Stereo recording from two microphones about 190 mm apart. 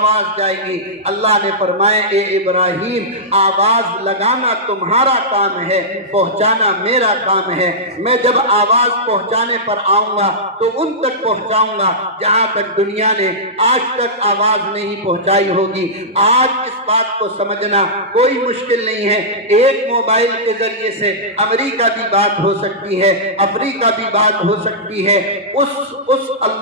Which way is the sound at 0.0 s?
35° right (ahead or behind).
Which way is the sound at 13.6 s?
35° right (ahead or behind).